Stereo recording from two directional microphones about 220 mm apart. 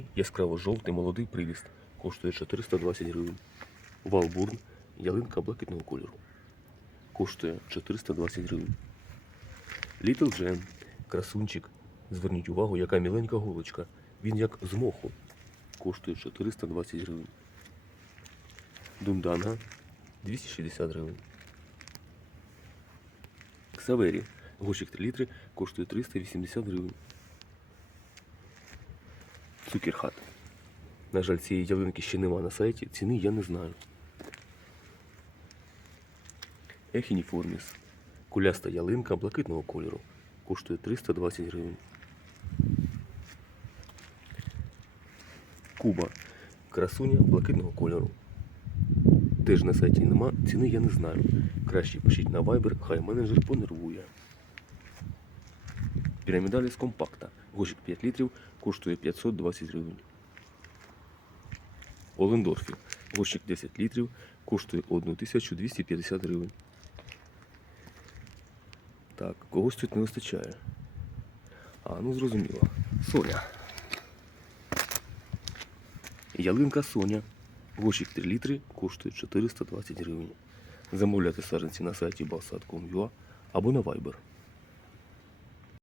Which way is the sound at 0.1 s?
Centre (ahead or behind).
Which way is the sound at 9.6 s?
15° right (ahead or behind).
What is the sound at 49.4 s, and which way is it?
Speech, centre (ahead or behind).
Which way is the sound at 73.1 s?
10° left (ahead or behind).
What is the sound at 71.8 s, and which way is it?
Speech, centre (ahead or behind).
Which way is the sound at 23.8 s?
Centre (ahead or behind).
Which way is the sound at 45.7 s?
5° right (ahead or behind).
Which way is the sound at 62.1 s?
Centre (ahead or behind).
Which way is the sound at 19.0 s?
Centre (ahead or behind).